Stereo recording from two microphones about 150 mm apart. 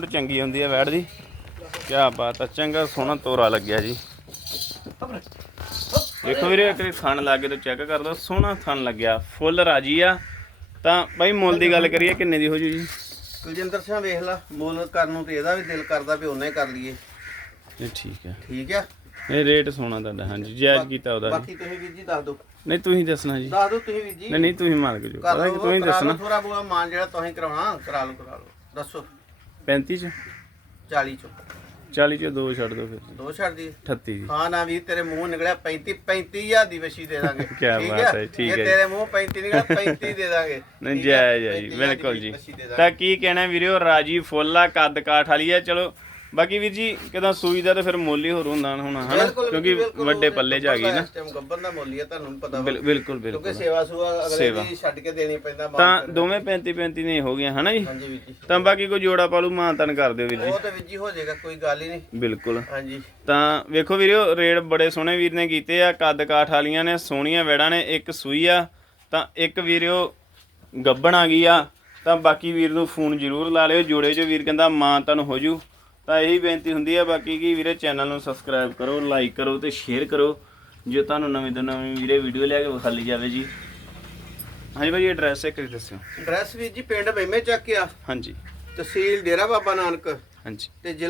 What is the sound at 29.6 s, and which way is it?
Speech, 20° right (ahead or behind).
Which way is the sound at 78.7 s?
10° right (ahead or behind).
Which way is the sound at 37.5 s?
15° right (ahead or behind).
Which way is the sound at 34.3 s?
Centre (ahead or behind).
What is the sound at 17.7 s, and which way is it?
Speech, 30° right (ahead or behind).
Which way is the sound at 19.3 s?
35° right (ahead or behind).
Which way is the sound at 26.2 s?
5° left (ahead or behind).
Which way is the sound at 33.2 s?
Centre (ahead or behind).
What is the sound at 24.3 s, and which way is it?
Speech, 20° right (ahead or behind).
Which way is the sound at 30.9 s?
Centre (ahead or behind).